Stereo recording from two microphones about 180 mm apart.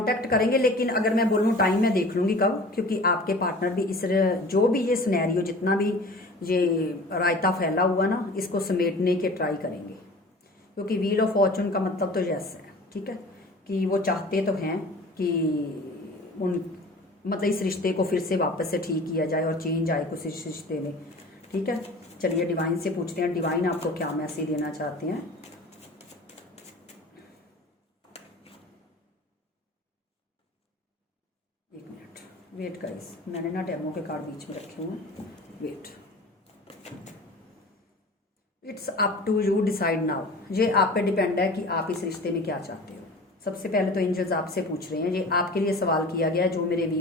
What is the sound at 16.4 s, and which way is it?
A woman's voice, 45° left (ahead or behind).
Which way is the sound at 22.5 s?
60° left (ahead or behind).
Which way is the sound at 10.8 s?
55° left (ahead or behind).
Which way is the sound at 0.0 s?
60° left (ahead or behind).